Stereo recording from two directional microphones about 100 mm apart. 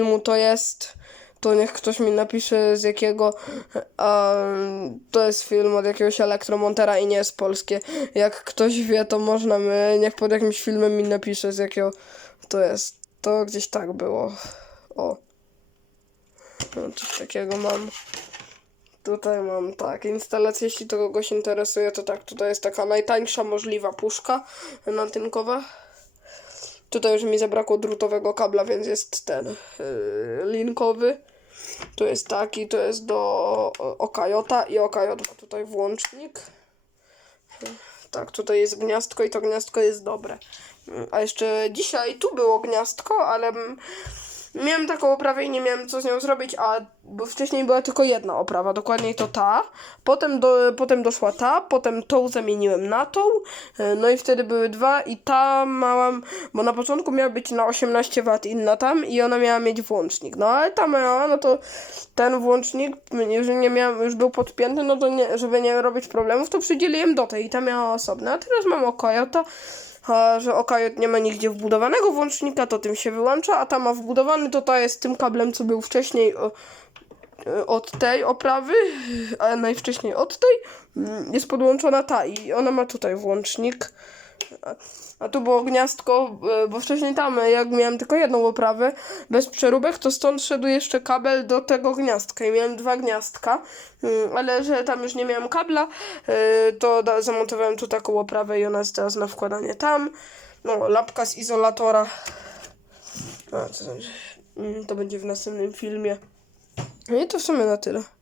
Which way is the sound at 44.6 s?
5° right (ahead or behind).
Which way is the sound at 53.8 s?
30° right (ahead or behind).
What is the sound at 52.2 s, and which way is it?
Speech, 5° left (ahead or behind).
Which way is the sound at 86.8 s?
35° right (ahead or behind).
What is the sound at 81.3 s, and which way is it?
Speech, 15° right (ahead or behind).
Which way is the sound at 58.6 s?
10° right (ahead or behind).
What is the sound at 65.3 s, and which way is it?
Speech, 30° right (ahead or behind).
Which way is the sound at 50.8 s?
10° right (ahead or behind).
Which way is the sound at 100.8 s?
Centre (ahead or behind).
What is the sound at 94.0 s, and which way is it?
Speech, 40° right (ahead or behind).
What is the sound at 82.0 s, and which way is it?
Speech, 5° right (ahead or behind).